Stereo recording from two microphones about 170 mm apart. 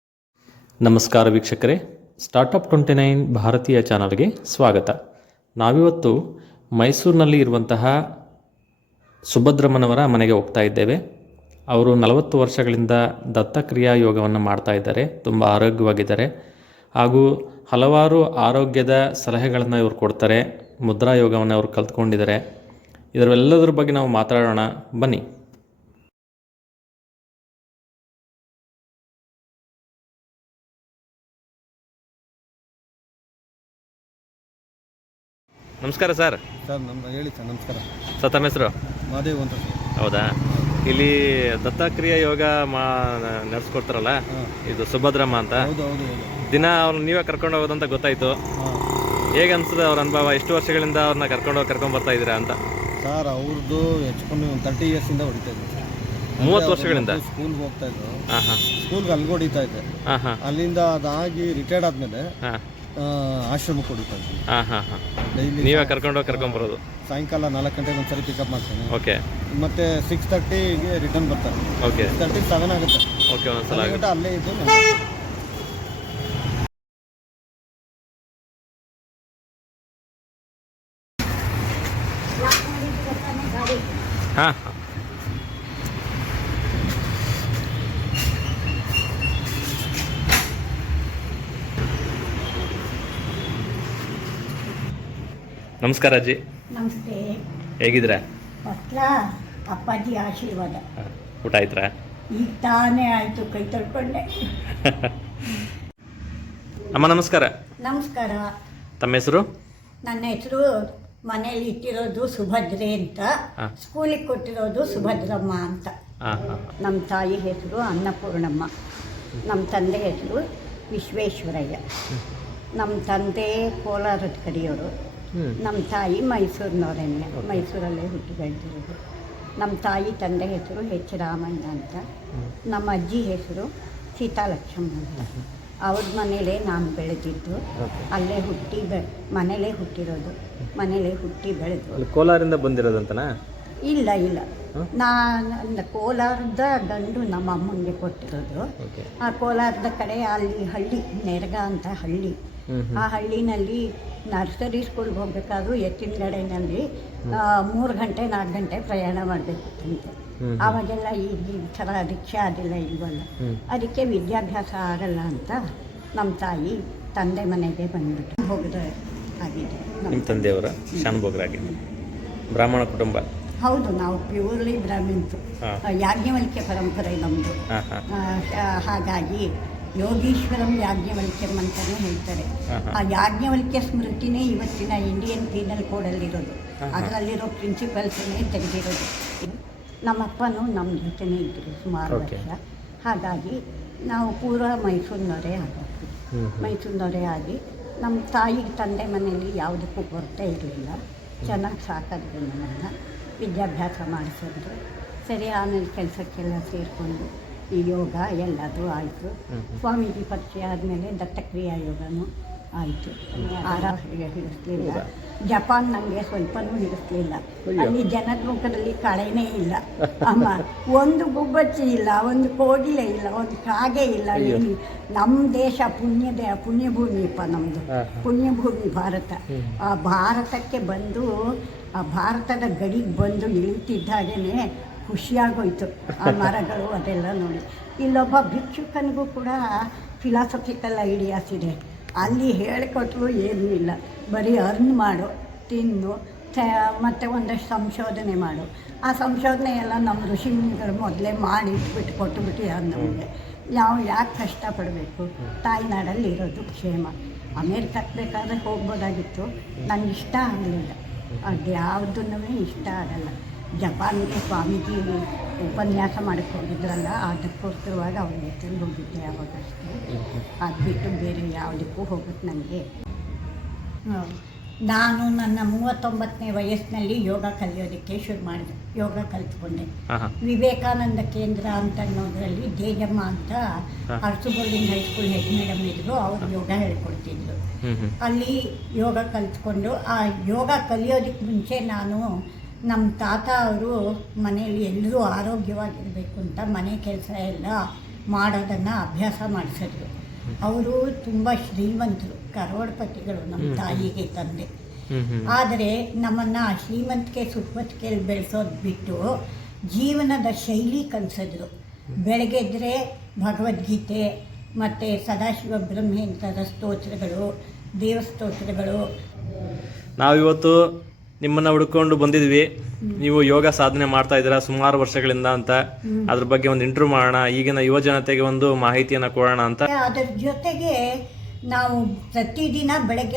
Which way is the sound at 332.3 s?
Centre (ahead or behind).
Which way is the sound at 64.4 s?
5° right (ahead or behind).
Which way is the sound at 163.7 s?
Centre (ahead or behind).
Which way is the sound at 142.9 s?
20° right (ahead or behind).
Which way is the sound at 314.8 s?
Centre (ahead or behind).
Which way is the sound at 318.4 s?
Centre (ahead or behind).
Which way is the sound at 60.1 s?
5° right (ahead or behind).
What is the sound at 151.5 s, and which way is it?
A woman's voice, centre (ahead or behind).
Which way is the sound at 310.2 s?
Centre (ahead or behind).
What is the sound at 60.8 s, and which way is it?
Speech, 30° right (ahead or behind).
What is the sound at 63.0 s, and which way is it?
Speech, 40° right (ahead or behind).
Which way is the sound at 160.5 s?
Centre (ahead or behind).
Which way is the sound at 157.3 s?
Centre (ahead or behind).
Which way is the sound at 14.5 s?
5° right (ahead or behind).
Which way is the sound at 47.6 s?
10° right (ahead or behind).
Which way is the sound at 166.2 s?
Centre (ahead or behind).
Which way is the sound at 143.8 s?
5° left (ahead or behind).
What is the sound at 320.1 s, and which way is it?
A man's voice, 10° right (ahead or behind).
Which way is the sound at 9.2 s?
5° right (ahead or behind).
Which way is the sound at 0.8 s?
5° left (ahead or behind).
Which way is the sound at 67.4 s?
35° right (ahead or behind).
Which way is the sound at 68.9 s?
10° right (ahead or behind).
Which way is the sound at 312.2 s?
Centre (ahead or behind).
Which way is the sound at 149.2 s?
5° left (ahead or behind).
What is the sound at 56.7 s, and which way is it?
Speech, 5° right (ahead or behind).